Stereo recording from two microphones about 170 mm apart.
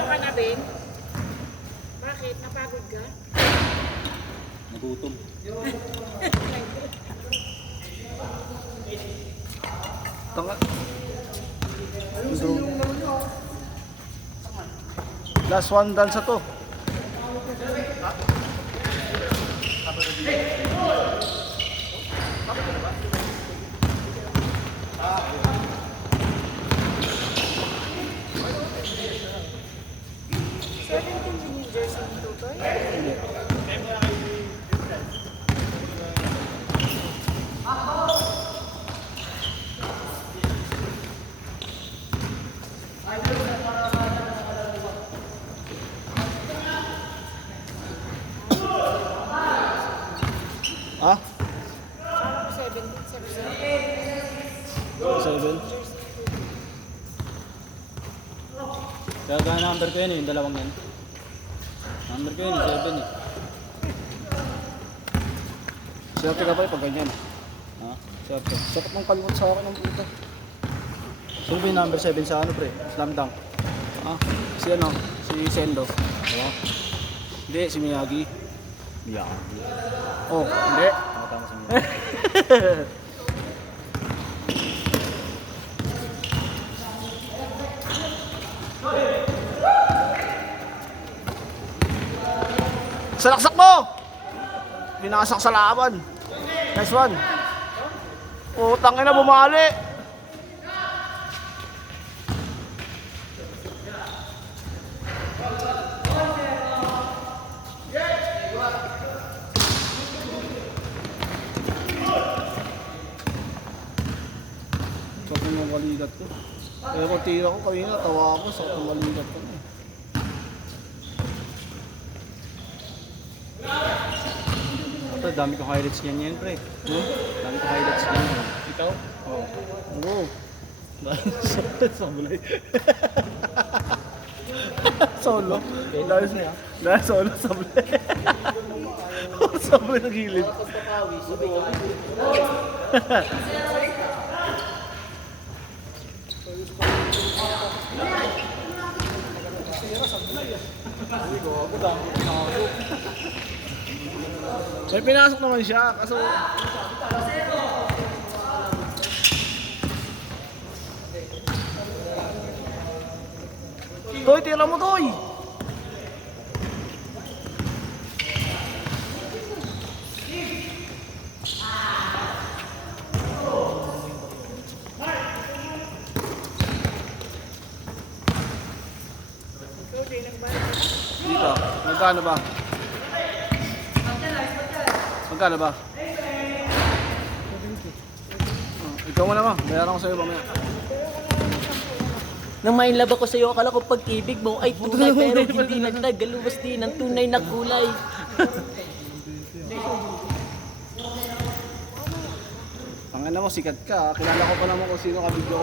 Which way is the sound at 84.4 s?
Centre (ahead or behind).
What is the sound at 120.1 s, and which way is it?
Basketball bounce, 20° right (ahead or behind).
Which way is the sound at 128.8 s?
50° right (ahead or behind).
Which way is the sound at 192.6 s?
10° left (ahead or behind).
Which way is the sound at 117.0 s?
55° right (ahead or behind).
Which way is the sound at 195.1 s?
60° right (ahead or behind).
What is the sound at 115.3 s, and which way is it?
Basketball bounce, 50° right (ahead or behind).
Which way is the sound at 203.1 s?
50° right (ahead or behind).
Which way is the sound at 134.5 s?
30° right (ahead or behind).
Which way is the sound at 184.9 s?
10° right (ahead or behind).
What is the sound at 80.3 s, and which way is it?
Speech, 10° left (ahead or behind).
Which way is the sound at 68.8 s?
70° right (ahead or behind).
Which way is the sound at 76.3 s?
Centre (ahead or behind).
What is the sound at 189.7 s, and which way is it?
Speech, 25° right (ahead or behind).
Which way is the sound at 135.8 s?
15° right (ahead or behind).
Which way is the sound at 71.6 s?
25° right (ahead or behind).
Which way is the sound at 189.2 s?
5° right (ahead or behind).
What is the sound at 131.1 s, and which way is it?
Speech, 50° right (ahead or behind).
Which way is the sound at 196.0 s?
Centre (ahead or behind).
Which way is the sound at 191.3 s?
Centre (ahead or behind).